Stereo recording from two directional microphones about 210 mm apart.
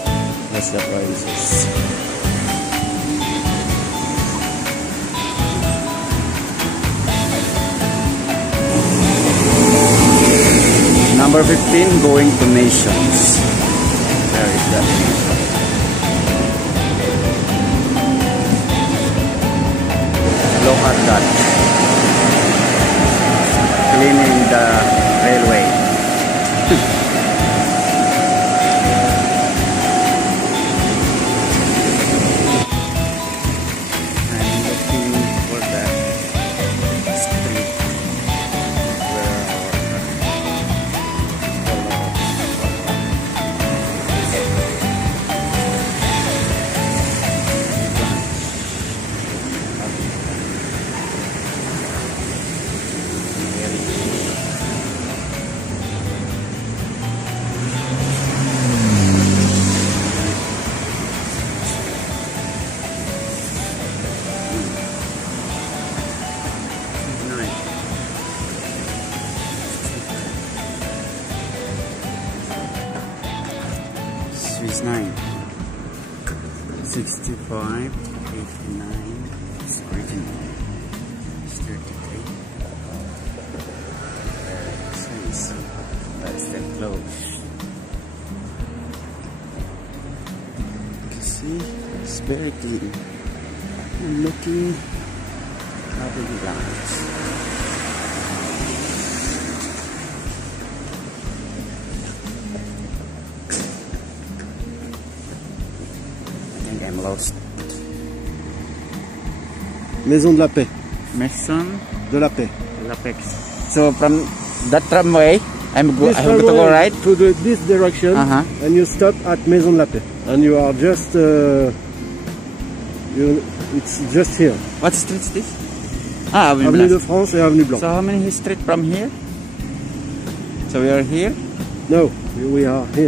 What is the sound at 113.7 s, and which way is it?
Speech, 10° left (ahead or behind).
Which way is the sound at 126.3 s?
Centre (ahead or behind).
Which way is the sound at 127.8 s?
5° right (ahead or behind).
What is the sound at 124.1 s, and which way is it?
Speech, 10° left (ahead or behind).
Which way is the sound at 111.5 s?
5° left (ahead or behind).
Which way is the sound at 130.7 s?
Centre (ahead or behind).